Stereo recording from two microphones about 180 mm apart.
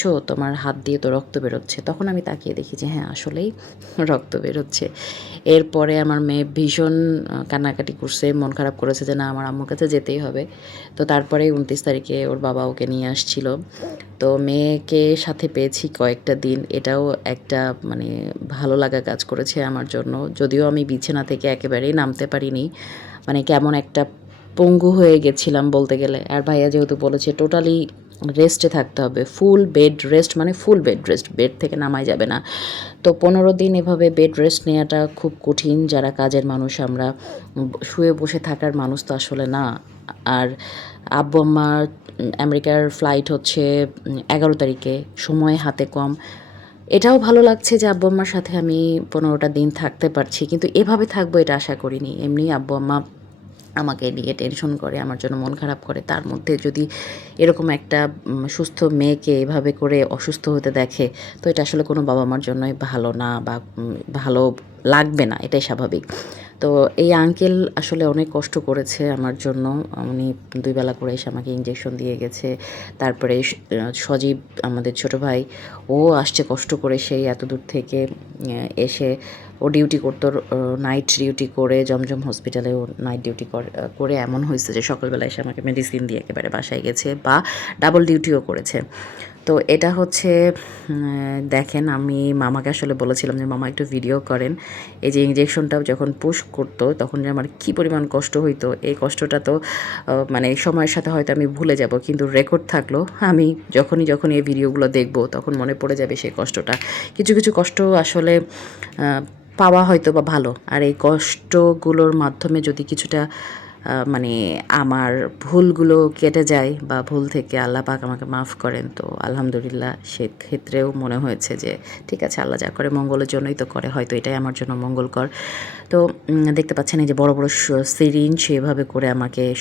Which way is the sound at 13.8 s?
15° left (ahead or behind).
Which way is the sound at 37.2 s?
10° left (ahead or behind).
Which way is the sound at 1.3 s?
10° left (ahead or behind).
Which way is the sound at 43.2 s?
25° left (ahead or behind).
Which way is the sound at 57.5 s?
15° left (ahead or behind).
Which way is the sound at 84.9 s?
30° left (ahead or behind).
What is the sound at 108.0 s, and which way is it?
Speech, 10° left (ahead or behind).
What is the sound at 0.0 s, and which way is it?
Speech, 15° left (ahead or behind).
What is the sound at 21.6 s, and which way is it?
Speech, 20° left (ahead or behind).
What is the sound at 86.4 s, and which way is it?
Speech, 15° left (ahead or behind).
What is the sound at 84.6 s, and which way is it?
Speech, 10° left (ahead or behind).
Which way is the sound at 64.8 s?
10° left (ahead or behind).